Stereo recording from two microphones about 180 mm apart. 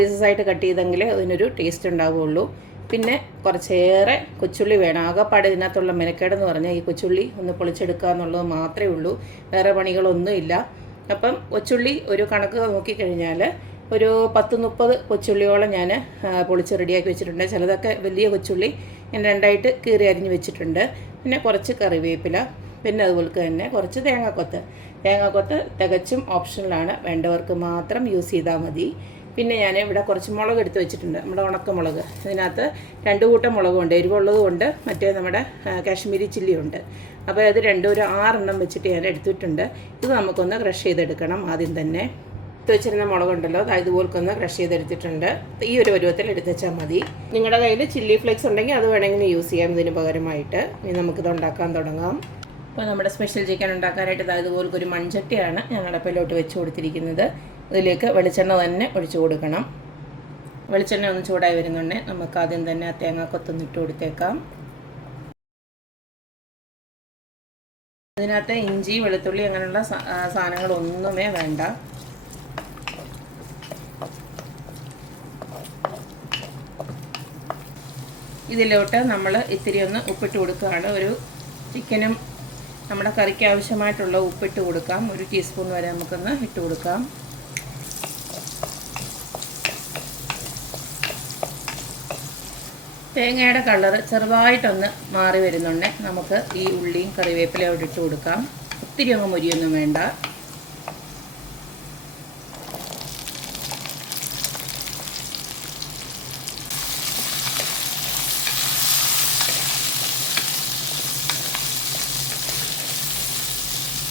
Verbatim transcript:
പീസസായിട്ട് cut ചെയ്തെങ്കിലേ അതിനൊരു taste ഉണ്ടാവുകയുള്ളൂ. പിന്നെ കുറച്ചേറെ കൊച്ചുള്ളി വേണം. ആകെപ്പാട് ഇതിനകത്തുള്ള മെനക്കേടെന്ന് പറഞ്ഞാൽ ഈ കൊച്ചുള്ളി ഒന്ന് പൊളിച്ചെടുക്കുക എന്നുള്ളത് മാത്രമേ ഉള്ളൂ, വേറെ പണികളൊന്നുമില്ല. അപ്പം കൊച്ചുള്ളി ഒരു കണക്ക് നോക്കിക്കഴിഞ്ഞാൽ ഒരു പത്ത് മുപ്പത് കൊച്ചുള്ളിയോളം ഞാൻ പൊളിച്ച് റെഡിയാക്കി വെച്ചിട്ടുണ്ട്. ചിലതൊക്കെ വലിയ കൊച്ചുള്ളി ഞാൻ രണ്ടായിട്ട് കീറി അരിഞ്ഞ് വെച്ചിട്ടുണ്ട്. പിന്നെ കുറച്ച് കറിവേപ്പില, പിന്നെ അതുപോലെ തന്നെ കുറച്ച് തേങ്ങാക്കൊത്ത്. തേങ്ങാക്കൊത്ത് തികച്ചും ഓപ്ഷണലാണ്, വേണ്ടവർക്ക് മാത്രം യൂസ് ചെയ്താൽ മതി. പിന്നെ ഞാൻ ഇവിടെ കുറച്ച് മുളക് എടുത്ത് വെച്ചിട്ടുണ്ട്, നമ്മുടെ ഉണക്കമുളക്. ഇതിനകത്ത് രണ്ട് കൂട്ടം മുളകുണ്ട്, എരിവുള്ളത് കൊണ്ട് മറ്റേ നമ്മുടെ കാശ്മീരി ചില്ലിയുണ്ട്. അപ്പോൾ അത് രണ്ടും ഒരു ആറെണ്ണം വെച്ചിട്ട് ഞാൻ എടുത്തിട്ടുണ്ട്. ഇത് നമുക്കൊന്ന് ക്രഷ് ചെയ്തെടുക്കണം. ആദ്യം തന്നെ എടുത്ത് വെച്ചിരുന്ന മുളകുണ്ടല്ലോ, ഇതുപോലൊന്ന് ക്രഷ് ചെയ്തെടുത്തിട്ടുണ്ട്. ഈ ഒരു പരുവത്തിൽ എടുത്ത് വെച്ചാൽ മതി. നിങ്ങളുടെ കയ്യിൽ ചില്ലി ഫ്ലേക്സ് ഉണ്ടെങ്കിൽ അത് വേണമെങ്കിൽ യൂസ് ചെയ്യാം ഇതിന് പകരമായിട്ട്. ഇനി നമുക്കിത് ഉണ്ടാക്കാൻ തുടങ്ങാം. അപ്പോൾ നമ്മുടെ സ്പെഷ്യൽ ചിക്കൻ ഉണ്ടാക്കാനായിട്ട് ഇതുപോലൊക്കെ ഒരു മൺചട്ടിയാണ് ഞാൻ അടപ്പിലോട്ട് വെച്ച് കൊടുത്തിരിക്കുന്നത്. ഇതിലേക്ക് വെളിച്ചെണ്ണ തന്നെ ഒഴിച്ചു കൊടുക്കണം. വെളിച്ചെണ്ണ ഒന്ന് ചൂടായി വരുന്നുണ്ടെങ്കിൽ നമുക്ക് ആദ്യം തന്നെ ആ തേങ്ങാക്കൊത്തൊന്ന് ഇട്ട് കൊടുത്തേക്കാം. ഇതിനകത്ത് ഇഞ്ചി വെളുത്തുള്ളി അങ്ങനെയുള്ള സാധനങ്ങളൊന്നുമേ വേണ്ട. ഇതിലോട്ട് നമ്മൾ ഇത്തിരി ഒന്ന് ഉപ്പിട്ട് കൊടുക്കുകയാണ്. ഒരു ചിക്കനും നമ്മുടെ കറിക്ക് ആവശ്യമായിട്ടുള്ള ഉപ്പിട്ട് കൊടുക്കാം. ഒരു ടീസ്പൂൺ വരെ നമുക്കൊന്ന് ഇട്ട് കൊടുക്കാം. തേങ്ങയുടെ കളർ ചെറുതായിട്ടൊന്ന് മാറി വരുന്നുണ്ട്. നമുക്ക് ഈ ഉള്ളിയും കറിവേപ്പിലയോട് ഇട്ട് കൊടുക്കാം. ഒത്തിരി അങ്ങ് മുരിയൊന്നും വേണ്ട.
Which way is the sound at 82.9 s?
65° right (ahead or behind).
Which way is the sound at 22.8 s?
55° right (ahead or behind).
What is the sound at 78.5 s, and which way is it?
A woman's voice, 65° right (ahead or behind).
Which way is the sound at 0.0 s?
50° right (ahead or behind).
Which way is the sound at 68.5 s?
60° right (ahead or behind).